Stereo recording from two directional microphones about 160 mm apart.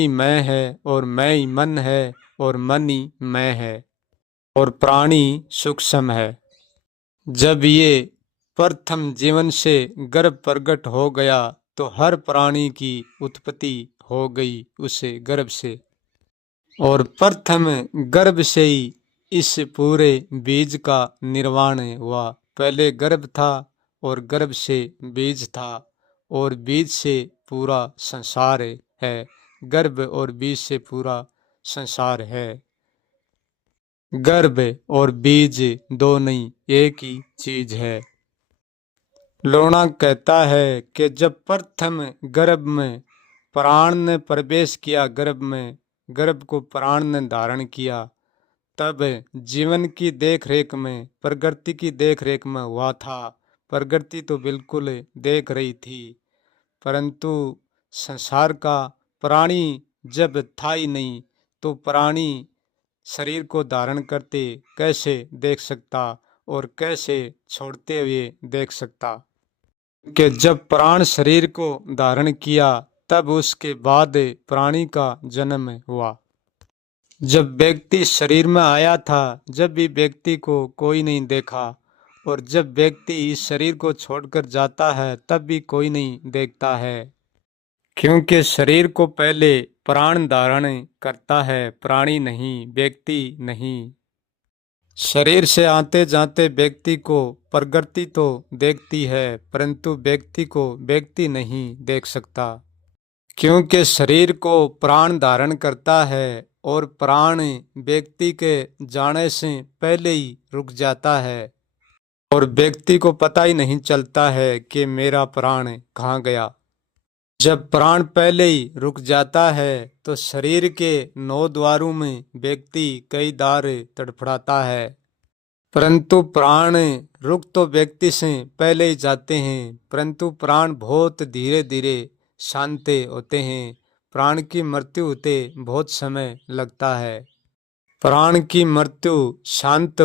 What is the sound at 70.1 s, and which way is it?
Speech, 45° left (ahead or behind).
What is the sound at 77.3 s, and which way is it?
Speech, 40° left (ahead or behind).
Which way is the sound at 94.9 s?
35° left (ahead or behind).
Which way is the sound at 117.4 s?
35° left (ahead or behind).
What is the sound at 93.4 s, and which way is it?
Speech, 35° left (ahead or behind).